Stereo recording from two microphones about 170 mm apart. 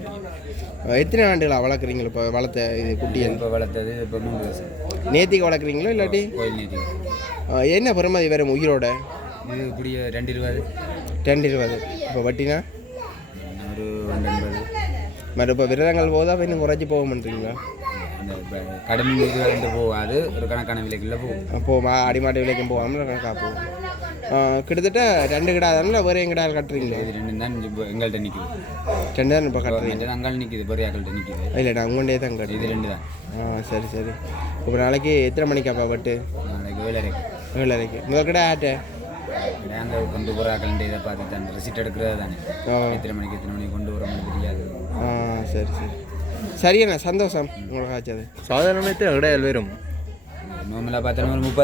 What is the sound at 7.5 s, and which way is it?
Speech, 80° left.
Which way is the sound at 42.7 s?
75° left (ahead or behind).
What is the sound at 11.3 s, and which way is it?
Speech, 80° left.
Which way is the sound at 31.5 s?
90° left.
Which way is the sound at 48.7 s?
10° left (ahead or behind).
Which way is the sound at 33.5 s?
85° left.